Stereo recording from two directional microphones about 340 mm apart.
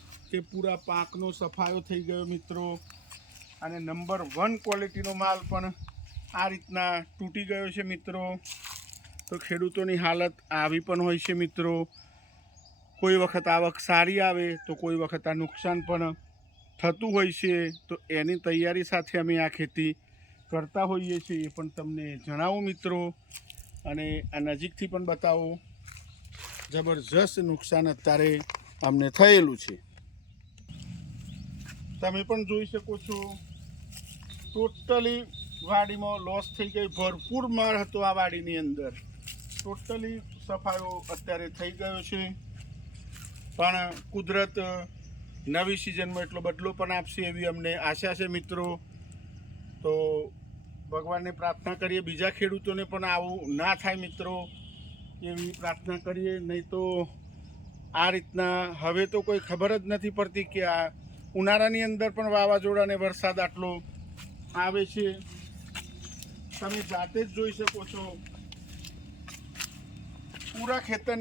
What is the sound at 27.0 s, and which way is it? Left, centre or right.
Speech, left.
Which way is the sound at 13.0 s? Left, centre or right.
Centre.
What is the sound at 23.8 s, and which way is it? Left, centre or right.
Speech, centre.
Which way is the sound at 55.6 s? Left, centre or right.
Centre.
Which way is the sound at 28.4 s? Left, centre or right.
Centre.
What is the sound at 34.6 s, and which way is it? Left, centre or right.
Speech, centre.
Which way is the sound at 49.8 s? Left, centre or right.
Centre.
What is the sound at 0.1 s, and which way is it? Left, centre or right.
Speech, right.